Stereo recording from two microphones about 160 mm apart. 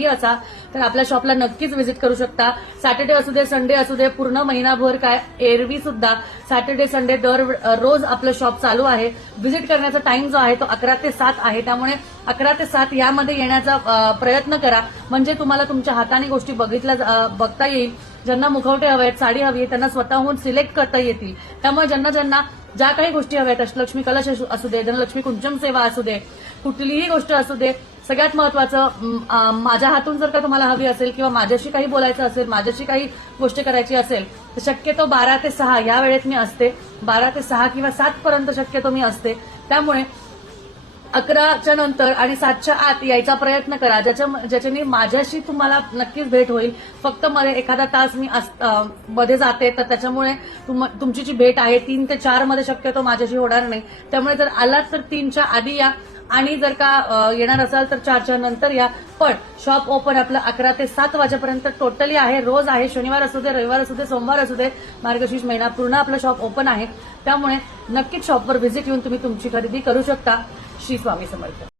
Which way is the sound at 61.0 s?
20° right (ahead or behind).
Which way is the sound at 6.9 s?
20° right (ahead or behind).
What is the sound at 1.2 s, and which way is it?
A woman's voice, 20° right (ahead or behind).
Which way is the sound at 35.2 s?
20° right (ahead or behind).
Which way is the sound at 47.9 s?
20° right (ahead or behind).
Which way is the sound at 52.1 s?
20° right (ahead or behind).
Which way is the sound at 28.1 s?
20° right (ahead or behind).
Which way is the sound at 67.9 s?
20° right (ahead or behind).